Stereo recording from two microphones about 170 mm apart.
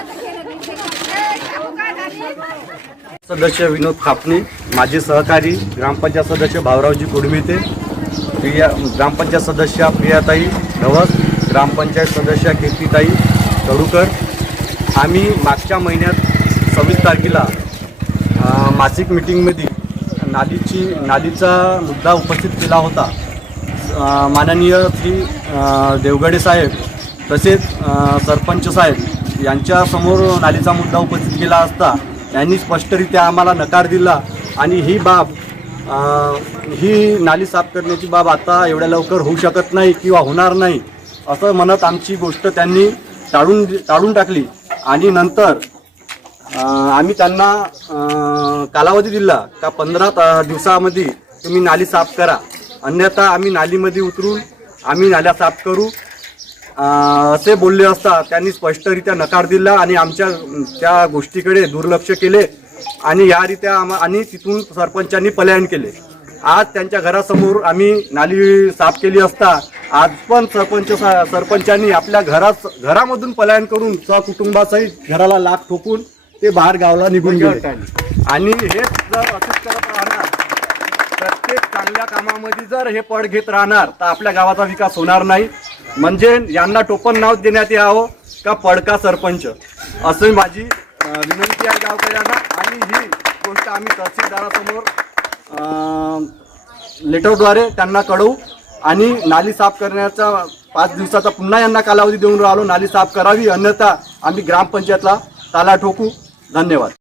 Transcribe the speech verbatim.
सदस्य विनोद खापणे, माजी सहकारी ग्रामपंचायत सदस्य भावरावजी कुडमिते, प्रिया ग्रामपंचायत सदस्य प्रियाताई धवस, ग्रामपंचायत सदस्य कीर्तिताई तडुकर. आम्ही मागच्या महिन्यात सव्वीस तारखेला मासिक मीटिंगमध्ये नालीची नालीचा मुद्दा उपस्थित केला होता. माननीय श्री देवगडे साहेब तसेच सरपंच साहेब यांच्यासमोर नालीचा मुद्दा उपस्थित केला असता यांनी स्पष्टरित्या आम्हाला नकार दिला आणि ही बाब ही नाली साफ करण्याची बाब आता एवढ्या लवकर होऊ शकत नाही किंवा होणार नाही असं म्हणत आमची गोष्ट त्यांनी टाळून टाळून टाकली. आणि नंतर आम्ही त्यांना कालावधी दिला का पंधरा दिवसामध्ये तुम्ही नाली साफ करा, अन्यथा आम्ही नालीमध्ये उतरून आम्ही नाल्या साफ करू असे बोलले असता त्यांनी स्पष्टरित्या नकार दिला आणि आमच्या त्या गोष्टीकडे दुर्लक्ष केले आणि यारित्या आम आणि तिथून सरपंचांनी पलायन केले. आज त्यांच्या घरासमोर आम्ही नाली साफ केली असता आज पण सरपंच सरपंचांनी आपल्या घरात घरामधून पलायन करून सहकुटुंबासहित घराला लाख ठोकून ते बाहेर गावाला निघून गेले. आणि हेच जर असंच करत राहणार, प्रत्येक चांगल्या कामामध्ये जर हे पड घेत राहणार तर आपल्या गावाचा विकास होणार नाही. म्हणजे यांना टोपण नाव देण्यात यावं का पडका सरपंच असं माझी विनंती आहे गावकऱ्यांना. आणि ही गोष्ट आम्ही तहसीलदारासमोर लेटरद्वारे त्यांना कळवू आणि नाली साफ करण्याचा पाच दिवसाचा पुन्हा यांना कालावधी देऊन राहिलो. नाली साफ करावी, अन्यथा आम्ही ग्रामपंचायतला ताला ठोकू. धन्यवाद.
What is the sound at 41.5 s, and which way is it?
Speech, 15° left (ahead or behind).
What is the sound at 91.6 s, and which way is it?
A man's voice, 15° right (ahead or behind).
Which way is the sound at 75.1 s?
35° right (ahead or behind).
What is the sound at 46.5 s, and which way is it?
Speech, 15° left (ahead or behind).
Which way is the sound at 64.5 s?
Centre (ahead or behind).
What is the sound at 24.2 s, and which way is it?
A man's voice, centre (ahead or behind).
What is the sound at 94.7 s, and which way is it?
Clapping, 15° right (ahead or behind).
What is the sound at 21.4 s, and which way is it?
A man's voice, 5° left (ahead or behind).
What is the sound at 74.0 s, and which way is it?
Speech, 55° right (ahead or behind).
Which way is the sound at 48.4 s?
Centre (ahead or behind).